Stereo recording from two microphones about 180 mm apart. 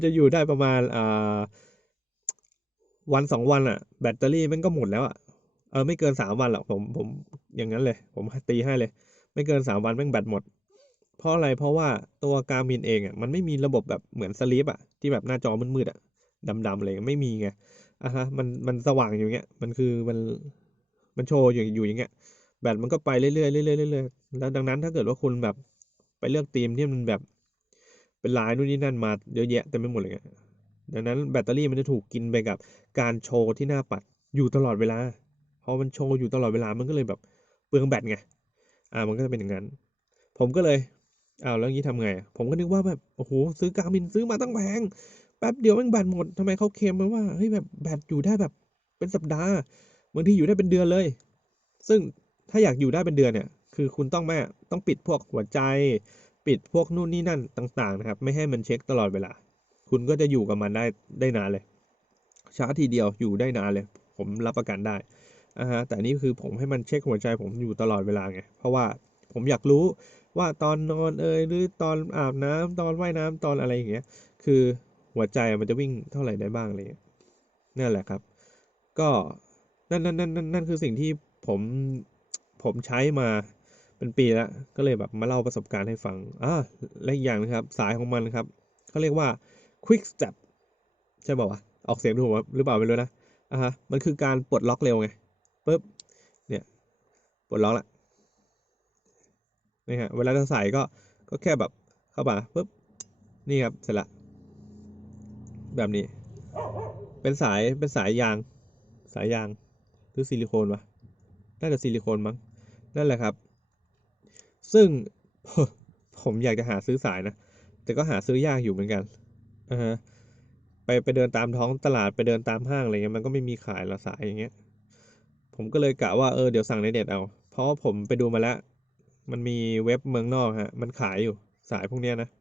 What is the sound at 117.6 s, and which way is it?
A man's voice, 65° left (ahead or behind).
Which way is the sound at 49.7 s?
5° left (ahead or behind).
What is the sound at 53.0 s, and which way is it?
A man's voice, 5° left (ahead or behind).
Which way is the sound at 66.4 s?
5° left (ahead or behind).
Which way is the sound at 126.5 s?
5° left (ahead or behind).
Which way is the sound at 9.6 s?
5° left (ahead or behind).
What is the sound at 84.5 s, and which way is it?
A man's voice, 5° left (ahead or behind).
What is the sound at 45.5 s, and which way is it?
A man's voice, 5° left (ahead or behind).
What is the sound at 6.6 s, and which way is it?
Speech, 5° left (ahead or behind).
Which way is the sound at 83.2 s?
65° left (ahead or behind).